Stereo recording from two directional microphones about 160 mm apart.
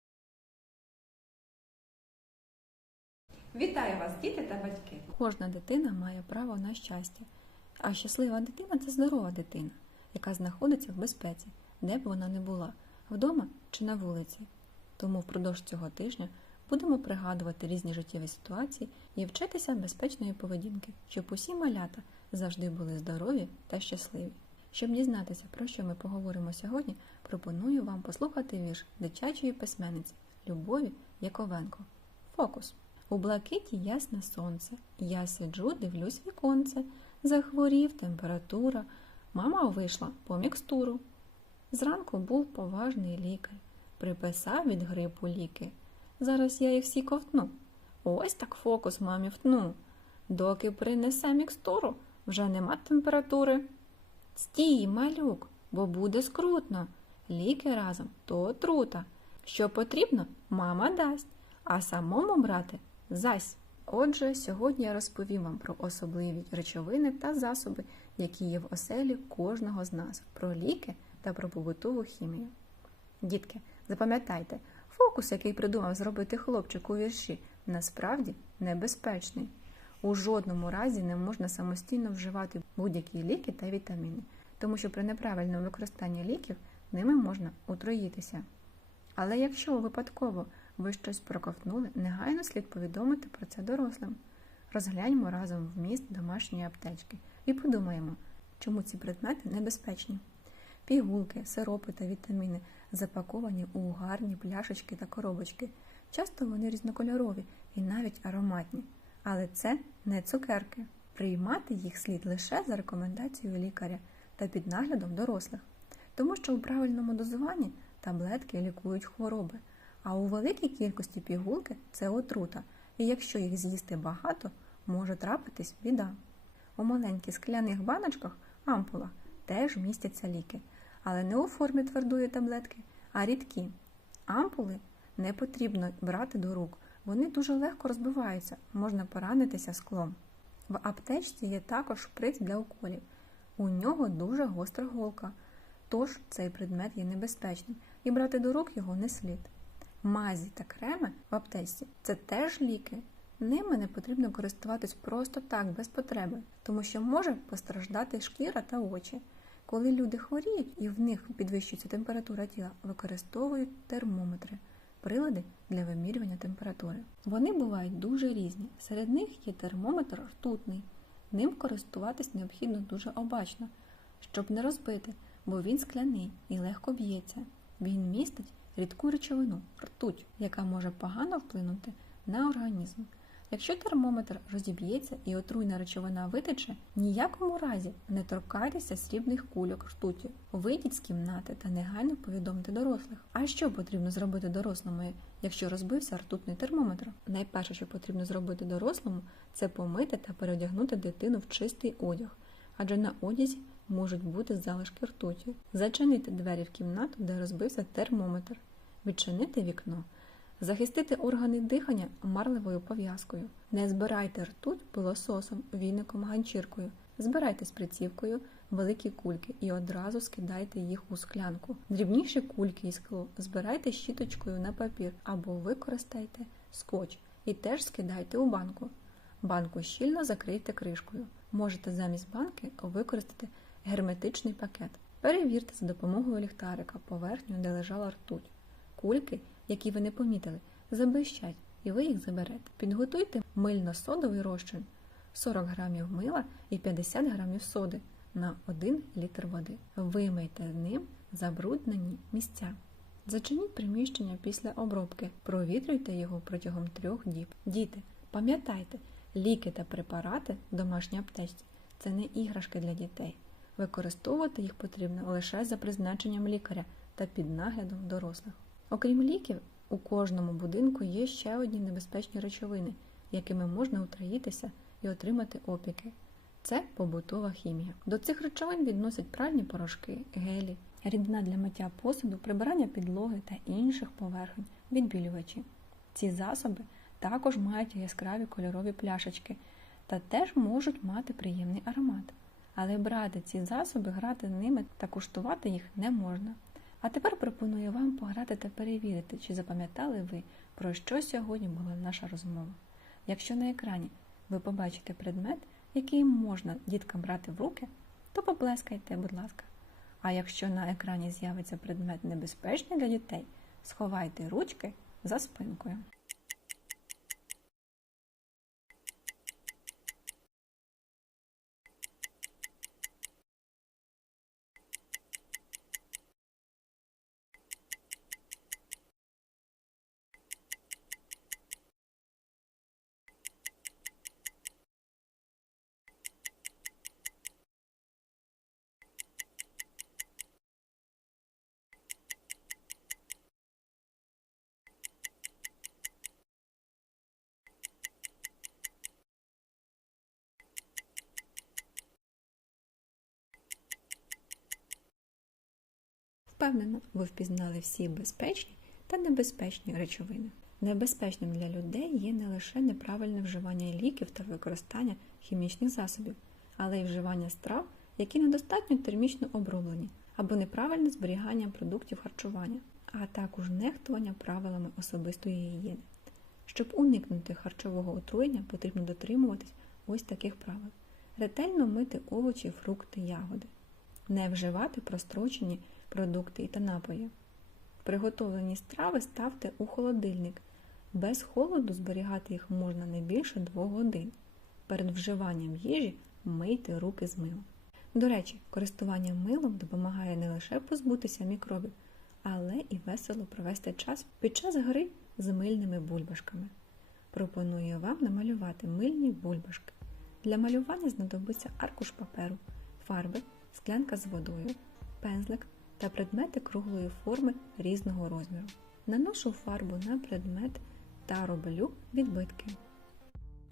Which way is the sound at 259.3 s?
30° left (ahead or behind).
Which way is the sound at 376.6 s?
45° left (ahead or behind).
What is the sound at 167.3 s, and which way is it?
A woman's voice, 35° left (ahead or behind).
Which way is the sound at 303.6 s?
25° left (ahead or behind).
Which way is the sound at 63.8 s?
20° left (ahead or behind).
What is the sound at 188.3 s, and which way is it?
A woman's voice, 25° left (ahead or behind).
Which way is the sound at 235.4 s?
25° left (ahead or behind).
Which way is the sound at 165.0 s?
20° left (ahead or behind).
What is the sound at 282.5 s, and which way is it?
A woman's voice, 30° left (ahead or behind).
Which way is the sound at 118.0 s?
20° left (ahead or behind).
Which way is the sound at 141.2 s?
20° left (ahead or behind).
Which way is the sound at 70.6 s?
20° left (ahead or behind).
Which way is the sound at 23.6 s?
30° left (ahead or behind).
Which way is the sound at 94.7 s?
15° left (ahead or behind).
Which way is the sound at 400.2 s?
45° left (ahead or behind).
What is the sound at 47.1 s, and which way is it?
A woman's voice, 35° left (ahead or behind).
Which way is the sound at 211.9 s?
25° left (ahead or behind).